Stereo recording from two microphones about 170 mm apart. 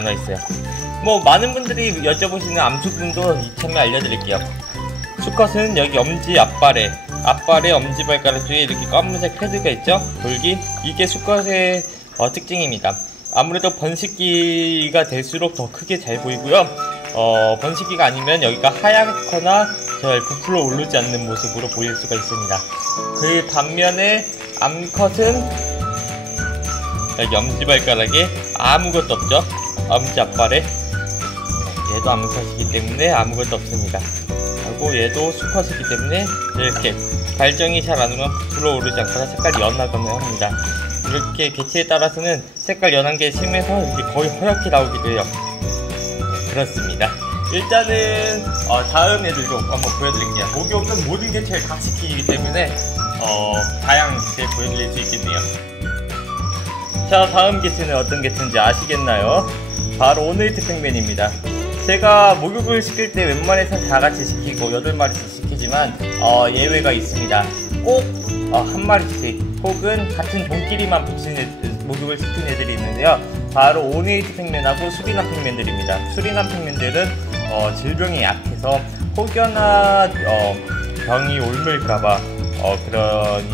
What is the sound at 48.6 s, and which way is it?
Speech, 15° left (ahead or behind).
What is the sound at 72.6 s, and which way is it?
Speech, 15° left (ahead or behind).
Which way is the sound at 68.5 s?
20° left (ahead or behind).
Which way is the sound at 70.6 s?
20° left (ahead or behind).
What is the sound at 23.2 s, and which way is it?
Speech, 20° left (ahead or behind).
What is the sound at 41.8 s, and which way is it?
Speech, 10° left (ahead or behind).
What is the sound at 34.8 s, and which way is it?
Speech, 10° left (ahead or behind).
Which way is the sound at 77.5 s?
15° left (ahead or behind).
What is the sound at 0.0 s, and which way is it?
Speech, 15° left (ahead or behind).